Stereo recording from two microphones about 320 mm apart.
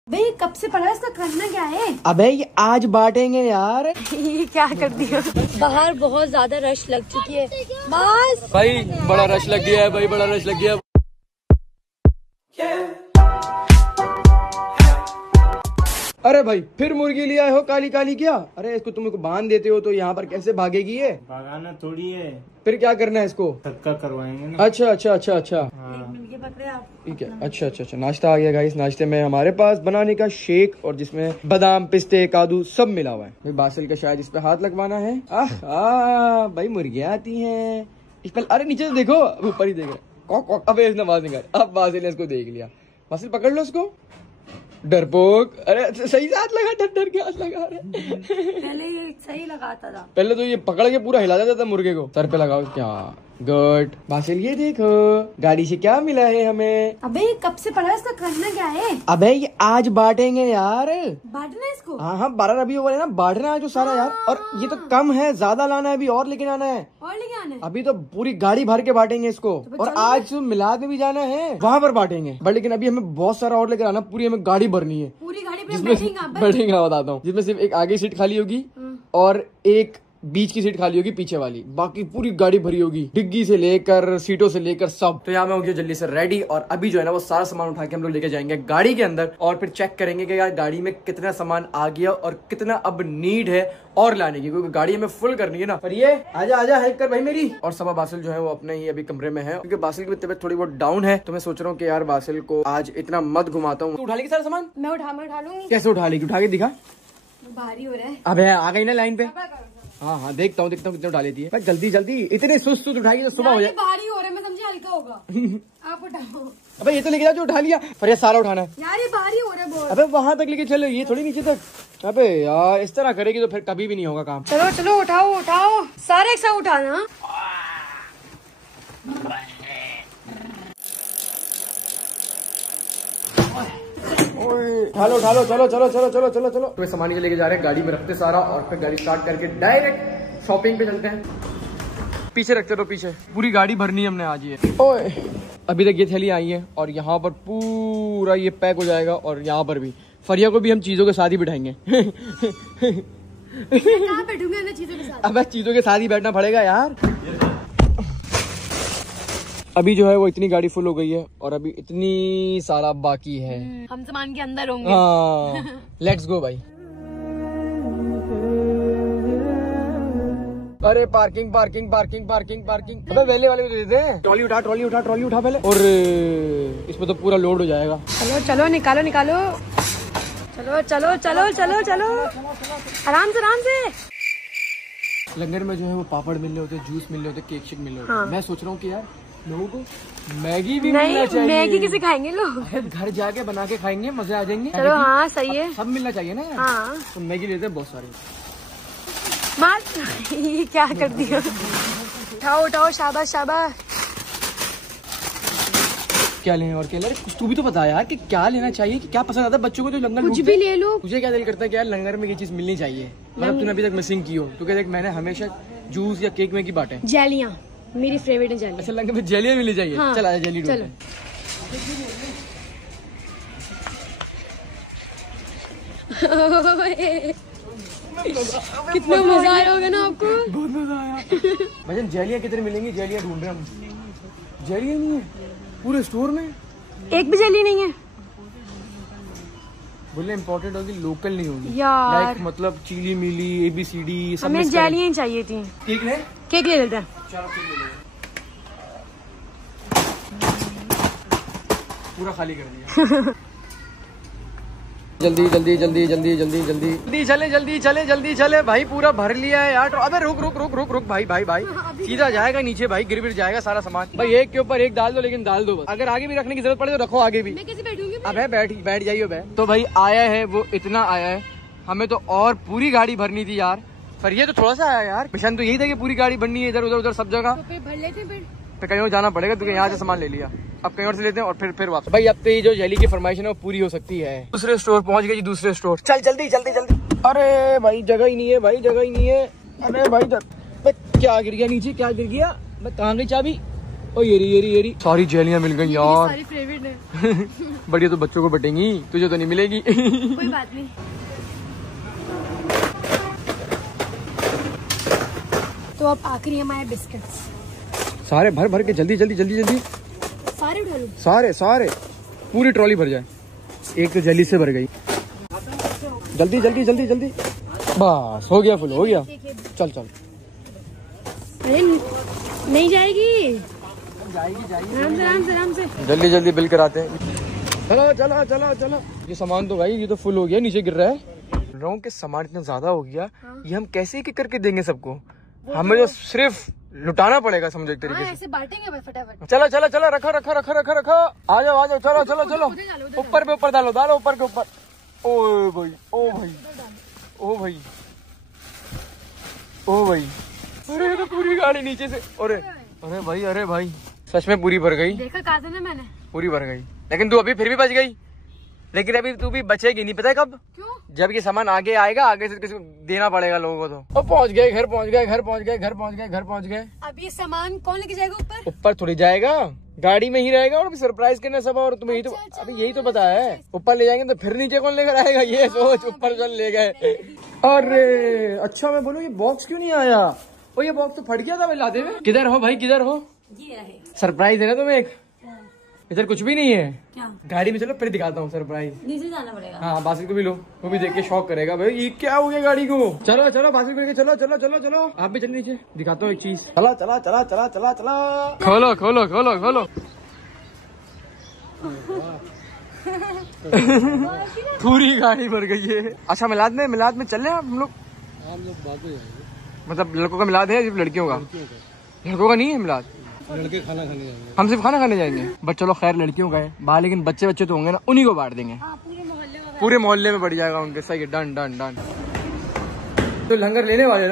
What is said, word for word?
बे कब से पड़ा, इसका करना क्या है? अबे ये आज बांटेंगे यार। ये क्या कर दिया? बाहर बहुत ज्यादा रश लग चुकी है बस। भाई बड़ा रश लग गया है, भाई बड़ा रश लग गया। अरे भाई फिर मुर्गी लिया हो काली काली क्या? अरे इसको तुम बांध देते हो तो यहाँ पर कैसे भागेगी ये? भागाना थोड़ी है। फिर क्या करना है इसको? धक्का करवाएंगे ना। अच्छा अच्छा अच्छा अच्छा ठीक है। अच्छा अच्छा अच्छा नाश्ता आ गया गाइस। नाश्ते में हमारे पास बनाने का शेक और जिसमें बादाम पिस्ते काजू सब मिला हुआ है। भाई बासिल का शायद इस पे हाथ लगवाना है। आह आ, भाई मुर्गियाँ आती हैं इस पर। अरे नीचे तो देखो, ऊपर ही देख रहे। अबे इसने आवाज निकाली। अब बासिल ने इसको देख लिया। बासिल पकड़ लो इसको। डरपोक। अरे सही से हाथ लगा, डर डर के हाथ लगा रहे। पहले ये सही लगाता था। पहले तो ये पकड़ के पूरा हिला देता था मुर्गे को। सर पे लगाओ क्या? गुड। बासिल ये देखो गाड़ी से क्या मिला है हमें। अबे कब से पड़ा, इसका करना क्या है? अबे ये आज बांटेंगे यार। बांटना इसको? हाँ हाँ बारह रबी वाले ना बांटना है जो सारा यार। और ये तो कम है, ज्यादा लाना है, अभी और लेके आना है। और लेके आना है? अभी तो पूरी गाड़ी भर के बांटेंगे इसको। तो और आज मिलाद में भी जाना है, वहाँ पर बांटेंगे। बट लेकिन अभी हमें बहुत सारा और लेकर आना, पूरी हमें गाड़ी भरनी है। पूरी गाड़ी बैठेंगे बताता हूँ, जिसमें सिर्फ एक आगे सीट खाली होगी और एक बीच की सीट खाली होगी पीछे वाली, बाकी पूरी गाड़ी भरी होगी, डिग्गी से लेकर सीटों से लेकर सब। तो यहाँ मैं हो गया जल्दी से रेडी और अभी जो है ना वो सारा सामान उठा के हम लोग लेके जाएंगे गाड़ी के अंदर और फिर चेक करेंगे कि यार गाड़ी में कितना सामान आ गया और कितना अब नीड है और लाने की, क्योंकि गाड़ी हमें फुल करनी है ना। पर ये आजा आजा हेल्प कर भाई मेरी। और सबा बासिल जो है वो अपने ही अभी कमरे में है, क्योंकि बासिल की तबीयत थोड़ी बहुत डाउन है। तो मैं सोच रहा हूँ कि यार बासिल को आज इतना मत घुमाता हूँ। उठा लेगी सारा सामान? मैं उठा मैं उठा लूंगी। कैसे उठा लेगी? उठा के दिखा। भारी हो रहा है। अब आ गई ना लाइन पे। हाँ हाँ देखता हूँ देखता हूँ कितने उठा लेती है। जल्दी जल्दी, इतने सुस्त सुस्त उठाएगी तो सुबह हो जाए। भारी हो रहा है, मैं समझी हल्का होगा। आप उठाओ। अबे ये तो लेके जाओ जो उठा लिया। पर ये सारा उठाना है यार, ये भारी हो रहा है बहुत। अबे वहाँ तक लेके चलो, ये थोड़ी नीचे तक। अबे यार इस तरह करेगी तो फिर कभी भी नहीं होगा काम। चलो चलो उठाओ उठाओ, सारे एक साथ उठाना। उठालो उठालो चलो चलो चलो चलो चलो चलो। तो सामान के लेके जा रहे हैं, गाड़ी में रखते सारा और फिर गाड़ी स्टार्ट करके डायरेक्ट शॉपिंग पे चलते हैं। पीछे रखते रहो पीछे, पूरी गाड़ी भरनी है हमने आज ये। ओए अभी तक ये थैली आई है और यहाँ पर पूरा ये पैक हो जाएगा और यहाँ पर भी फरिया को भी हम चीजों के साथ ही बिठाएंगे। कहाँ बैठूंगे ना चीजों के साथ? अब चीजों के साथ ही बैठना पड़ेगा यार। अभी जो है वो इतनी गाड़ी फुल हो गई है और अभी इतनी सारा बाकी है। हम सामान के अंदर होंगे। हाँ लेट्स गो भाई। अरे parking parking parking parking parking. अबे वेले वाले भी दे देते हैं। ट्रॉली उठा ट्रॉली उठा ट्रॉली उठा पहले। और इसमें तो पूरा लोड हो जाएगा। चलो चलो निकालो निकालो। चलो चलो चलो चलो चलो आराम से आराम से। लंगर में जो है वो पापड़ मिल रहे होते, जूस मिल रहे होते, केक शेक मिल रहे होते। हाँ। मैं सोच रहा हूँ कि यार लोगों को मैगी भी मिलना चाहिए। मैगी किसे खाएंगे लोग? घर जाके बना के खाएंगे, मजे आ जाएंगे। चलो हाँ सही है, सब मिलना चाहिए ना। हाँ तो मैगी लेते हैं बहुत सारी। मार ये क्या कर दिया? उठाओ उठाओ शाबाश शाबाश। क्या लें और क्या ले? तू भी तो बता यार कि क्या लेना चाहिए, कि क्या पसंद आता है बच्चों को? तो लंगर कुछ भी ले लो। तुझे क्या दिल करता है कि यार लंगर में ये चीज मिलनी चाहिए? मतलब तूने अभी तक मिसिंग की हो तो क्या? मैंने हमेशा जूस या केक में की बांटे। जेलियाँ मेरी फेवरेट है जेली। अच्छा लंगर में जेलियाँ मिलनी चाहिए। हाँ। चला जेली चलो। कितना मजा आया होगा ना आपको? बहुत मजा आया। भजन जेलियाँ कितने मिलेंगी? जेलियाँ ढूंढ रहे हम। जेलियाँ नहीं है पूरे स्टोर में, एक भी जेली नहीं है। बोले इम्पोर्टेंट होगी, लोकल नहीं होगी यार। लाइक मतलब चीली मिली, एबीसीडी, हमें जेलियाँ ही चाहिए थी। केक ले केक ले लेते हैं। चलो केक ले लेते। पूरा खाली कर दिया। जल्दी जल्दी जल्दी जल्दी जल्दी जल्दी जल्दी चले जल्दी चले जल्दी चले भाई, पूरा भर लिया है यार। अबे रुक रुक रुक रुक रुक भाई भाई भाई सीधा जाएगा नीचे भाई, गिर गिर जाएगा सारा सामान भाई। एक के ऊपर एक डाल दो, लेकिन डाल दो बस। अगर आगे भी रखने की जरूरत पड़े तो रखो आगे भी। मैं कैसे बैठूंगी? अबे बैठ बैठ जाइए बे। तो भाई आया है वो, इतना आया है। हमें तो और पूरी गाड़ी भरनी थी यार, पर ये तो थोड़ा सा आया यार। मिशन तो यही था कि पूरी गाड़ी भरनी है, इधर उधर उधर सब जगह। तो भर लेते फिर कहीं और जाना पड़ेगा, तो यहाँ से सामान ले लिया, अब कहीं और से लेते हैं और फिर फिर वापस। भाई अब तो ये जो जेली की फरमाइश है वो पूरी हो सकती है। दूसरे स्टोर पहुंच गए जी, दूसरे स्टोर। चल जल्दी जल्दी जल्दी। अरे भाई जगह ही नहीं है भाई, जगह ही नहीं है। अरे भाई क्या गिर गया नीचे? क्या गिर गया? मैं कहाँ गई चाबी? ओ ये रही ये रही ये रही। सारी जेलियाँ मिल गई यार, सारी फेवरेट है। बढ़िया, तो बच्चों को बटेंगी, तुझे तो नहीं मिलेगी। कोई बात नहीं। तो अब आखिरी हमारे बिस्किट्स सारे भर भर के जल्दी जल्दी जल्दी जल्दी सारे उठा लो। सारे सारे पूरी ट्रॉली भर जाए। एक तो जेली से भर गई। जल्दी जल्दी जल्दी जल्दी, बस हो गया, फुल हो गया। चल चल। अरे नहीं जाएगी, जाएगी जाएगी। आराम से आराम से आराम से। जल्दी जल्दी बिल कराते हैं। चलो चलो चलो चलो। ये सामान तो भाई ये तो फुल हो गया, नीचे गिर रहा है। लोगों के सामान इतना ज्यादा हो गया, ये हम कैसे एक करके देंगे सबको? हमें तो सिर्फ लुटाना पड़ेगा, समझो एक तरीके से। ऐसे बांटेंगे बस फटाफट। चलो चलो चलो, रखो रखो रखो रखो रखो। आ जाओ आ जाओ, चलो चलो चलो। ऊपर पे ऊपर डालो डालो, ऊपर के ऊपर। ओ भाई ओ भाई ओ भाई ओ भाई। अरे तो पूरी गाड़ी नीचे से। अरे अरे भाई अरे भाई सच में पूरी भर गई। देखा कहा था ना मैंने, पूरी भर गई। लेकिन तू अभी फिर भी बच गई, लेकिन अभी तू भी बचेगी नहीं। पता है कब? क्यों? जब ये सामान आगे आएगा, आगे से किसी को देना पड़ेगा लोगों को। तो और पहुंच गए, घर पहुंच गए, घर पहुंच गए, घर पहुंच गए, घर पहुंच गए। अब ये सामान कौन लेके जाएगा ऊपर? ऊपर थोड़ी जाएगा, गाड़ी में ही रहेगा। और सरप्राइज करना सब, और तुम्हें यही तो अभी यही तो बताया है। ऊपर ले जाएंगे तो फिर नीचे कौन लेकर आएगा? ये सोच। ऊपर चल ले गए। अरे अच्छा मैं बोलूँ ये बॉक्स क्यों नहीं आया? और ये बॉक्स तो फट गया था भाई लाते हुए। किधर हो भाई, किधर हो? सरप्राइज है ना तुम्हें एक। इधर कुछ भी नहीं है क्या? गाड़ी में चलो फिर दिखाता हूँ सरप्राइज। नीचे जाना पड़ेगा। हाँ बासिल को भी लो, वो भी देख के शॉक करेगा भाई ये क्या हो गया गाड़ी को। चलो चलो बासिल को चलो चलो चलो चलो। आप भी चलो नीचे, दिखाता हूँ एक चीज। चला चला चला चला चला चला। खोलो खोलो खोलो खोलो। पूरी गाड़ी भर गई है। अच्छा मिलाद में मिलाद में चल रहे हैं हम लोग। हम लोग बात मतलब लड़कों का मिलाद है, सिर्फ लड़कियों का? लड़कों का नहीं है मिलाद, लड़के खाना खाने जाएंगे। हम सिर्फ खाना खाने जाएंगे। बट चलो खैर लड़कियों का है बाहर, लेकिन बच्चे बच्चे तो होंगे ना, उन्हीं को बांट देंगे। पूरे मोहल्ले में पूरे मोहल्ले में बढ़ जाएगा उनके। सही है, डन डन डन। तो लंगर लेने वाले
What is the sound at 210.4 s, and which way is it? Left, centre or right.
Speech, centre.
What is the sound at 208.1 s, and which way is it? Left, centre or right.
Speech, centre.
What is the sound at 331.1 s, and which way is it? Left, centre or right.
Speech, centre.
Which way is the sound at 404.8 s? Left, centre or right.
Centre.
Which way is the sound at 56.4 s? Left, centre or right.
Centre.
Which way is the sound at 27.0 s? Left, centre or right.
Centre.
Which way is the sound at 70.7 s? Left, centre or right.
Centre.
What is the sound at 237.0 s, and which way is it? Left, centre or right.
Speech, centre.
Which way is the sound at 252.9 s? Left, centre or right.
Centre.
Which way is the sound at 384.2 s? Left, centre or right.
Centre.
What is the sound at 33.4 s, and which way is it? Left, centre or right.
A man's voice, centre.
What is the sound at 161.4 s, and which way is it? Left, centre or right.
Speech, centre.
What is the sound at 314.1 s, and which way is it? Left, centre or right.
A man's voice, centre.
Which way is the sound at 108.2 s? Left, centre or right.
Centre.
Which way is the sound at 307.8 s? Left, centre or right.
Centre.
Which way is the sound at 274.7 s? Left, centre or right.
Centre.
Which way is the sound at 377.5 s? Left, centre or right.
Centre.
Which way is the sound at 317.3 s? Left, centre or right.
Centre.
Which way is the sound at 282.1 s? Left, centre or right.
Centre.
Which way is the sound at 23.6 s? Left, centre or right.
Centre.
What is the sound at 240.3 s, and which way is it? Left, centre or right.
Speech, centre.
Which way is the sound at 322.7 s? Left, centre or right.
Centre.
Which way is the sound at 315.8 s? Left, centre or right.
Centre.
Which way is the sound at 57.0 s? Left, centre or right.
Centre.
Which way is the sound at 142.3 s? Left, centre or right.
Centre.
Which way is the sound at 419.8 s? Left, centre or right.
Centre.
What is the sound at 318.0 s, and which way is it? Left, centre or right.
A man's voice, centre.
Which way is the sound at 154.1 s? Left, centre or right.
Centre.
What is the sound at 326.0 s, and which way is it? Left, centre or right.
A man's voice, centre.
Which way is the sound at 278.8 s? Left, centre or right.
Centre.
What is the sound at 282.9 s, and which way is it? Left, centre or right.
Speech, centre.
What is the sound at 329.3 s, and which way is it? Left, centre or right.
Speech, centre.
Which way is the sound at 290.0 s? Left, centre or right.
Centre.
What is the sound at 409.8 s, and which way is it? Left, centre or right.
Speech, centre.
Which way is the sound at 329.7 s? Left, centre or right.
Centre.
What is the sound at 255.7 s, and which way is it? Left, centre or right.
Speech, centre.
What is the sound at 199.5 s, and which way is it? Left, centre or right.
Speech, centre.